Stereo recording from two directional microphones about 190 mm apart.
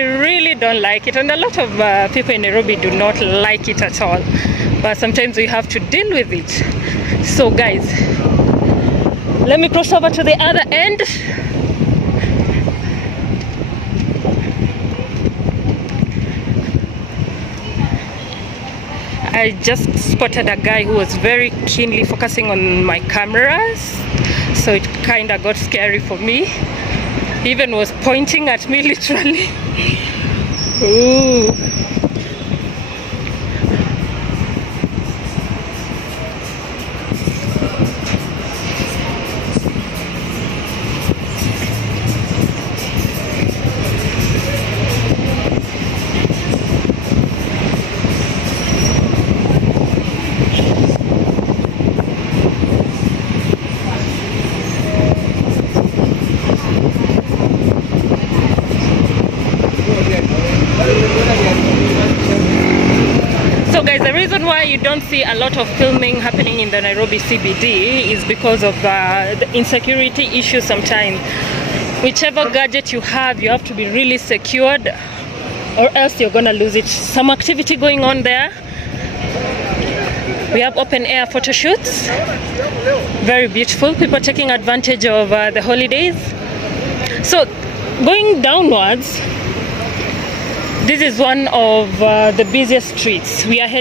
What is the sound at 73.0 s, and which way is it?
Speech, 15° left (ahead or behind).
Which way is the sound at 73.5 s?
35° left (ahead or behind).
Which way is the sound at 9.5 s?
40° left (ahead or behind).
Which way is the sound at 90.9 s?
20° left (ahead or behind).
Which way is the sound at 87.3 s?
10° left (ahead or behind).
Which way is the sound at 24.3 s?
20° left (ahead or behind).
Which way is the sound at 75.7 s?
45° left (ahead or behind).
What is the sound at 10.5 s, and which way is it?
Speech, 20° left (ahead or behind).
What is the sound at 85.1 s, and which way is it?
Speech, 5° right (ahead or behind).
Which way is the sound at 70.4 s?
25° left (ahead or behind).